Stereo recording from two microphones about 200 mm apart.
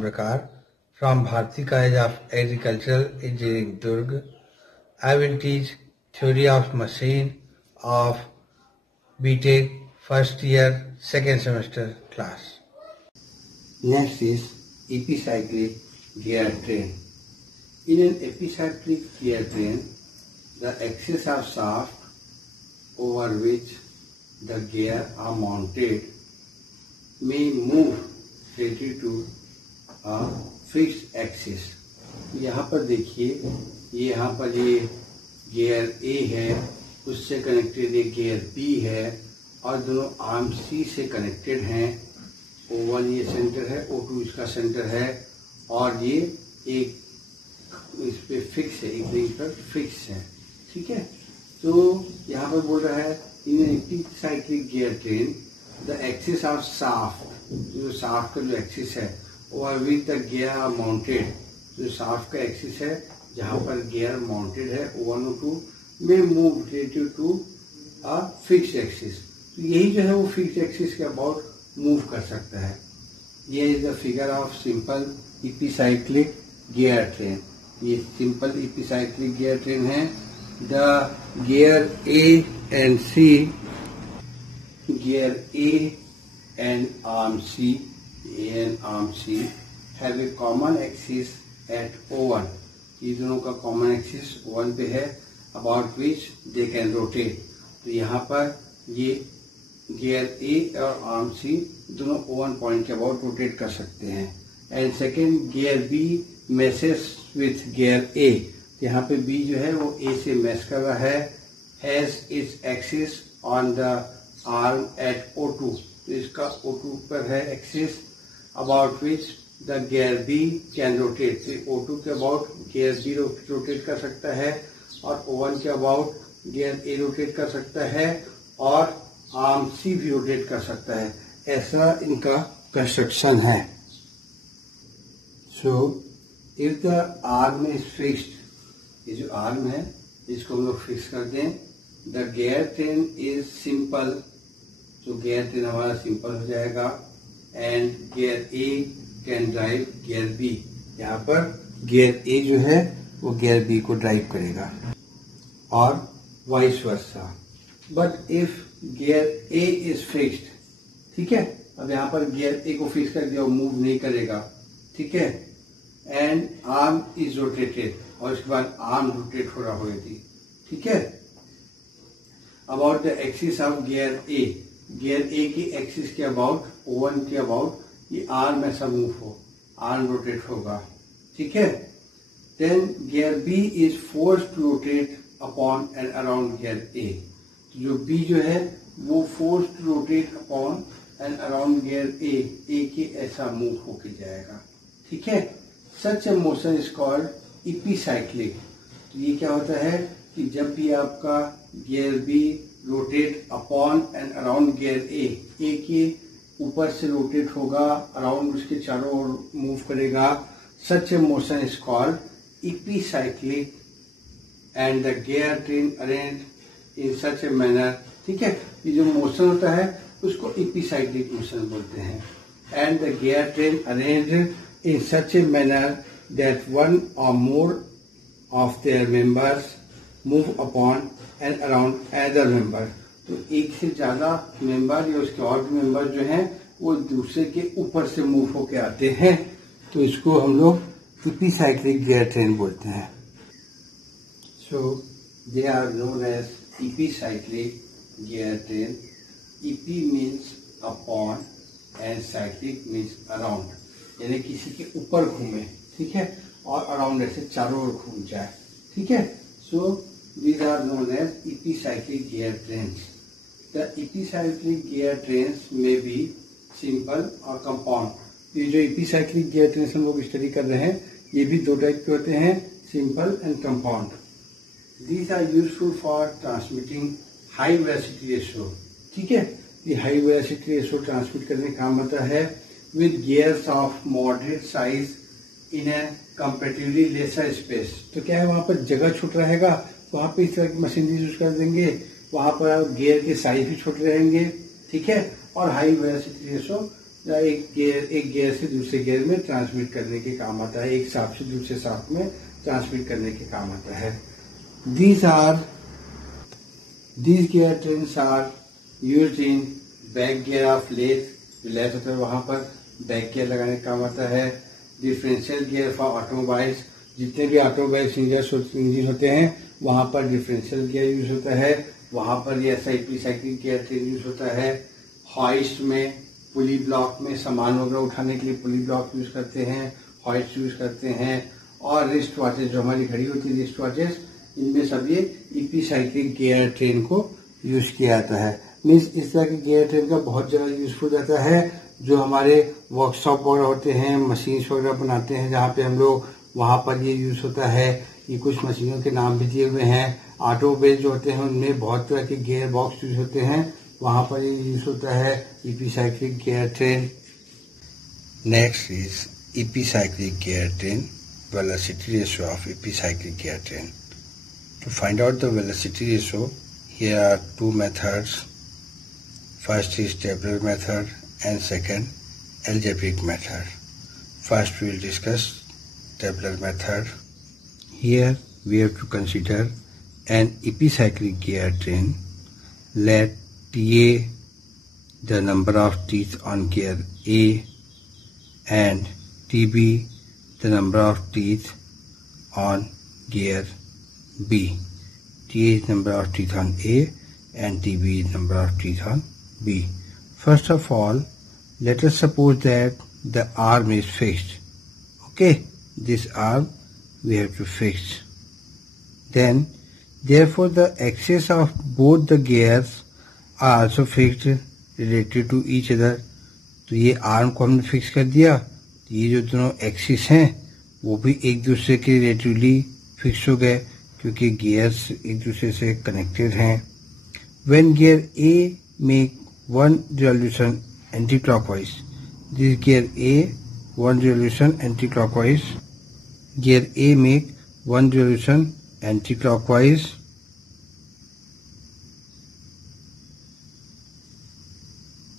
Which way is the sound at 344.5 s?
10° right (ahead or behind).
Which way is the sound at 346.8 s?
15° right (ahead or behind).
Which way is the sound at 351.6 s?
10° right (ahead or behind).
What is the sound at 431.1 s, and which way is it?
Speech, centre (ahead or behind).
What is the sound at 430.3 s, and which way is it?
A man's voice, 10° left (ahead or behind).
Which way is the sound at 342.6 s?
Centre (ahead or behind).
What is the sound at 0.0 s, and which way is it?
Speech, centre (ahead or behind).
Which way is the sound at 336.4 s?
30° right (ahead or behind).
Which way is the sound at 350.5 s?
Centre (ahead or behind).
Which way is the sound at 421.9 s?
Centre (ahead or behind).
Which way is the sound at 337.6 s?
15° right (ahead or behind).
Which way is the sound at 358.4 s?
5° right (ahead or behind).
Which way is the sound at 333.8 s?
15° right (ahead or behind).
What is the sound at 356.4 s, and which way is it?
Speech, centre (ahead or behind).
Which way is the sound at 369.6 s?
5° right (ahead or behind).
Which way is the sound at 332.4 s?
20° right (ahead or behind).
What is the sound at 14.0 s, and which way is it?
Speech, 30° right (ahead or behind).